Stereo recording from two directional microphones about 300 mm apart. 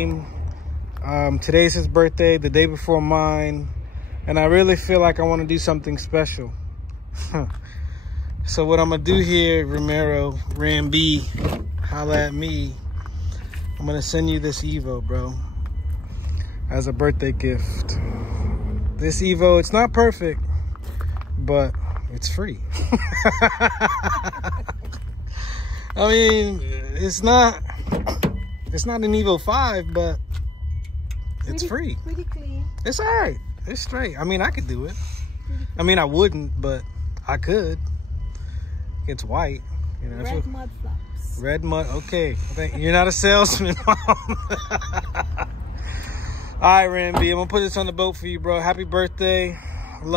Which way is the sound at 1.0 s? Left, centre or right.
Centre.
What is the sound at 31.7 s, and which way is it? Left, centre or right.
Speech, centre.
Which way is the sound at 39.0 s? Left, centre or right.
Centre.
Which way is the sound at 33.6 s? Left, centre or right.
Centre.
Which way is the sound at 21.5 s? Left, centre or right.
Centre.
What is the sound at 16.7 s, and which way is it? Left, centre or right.
Speech, centre.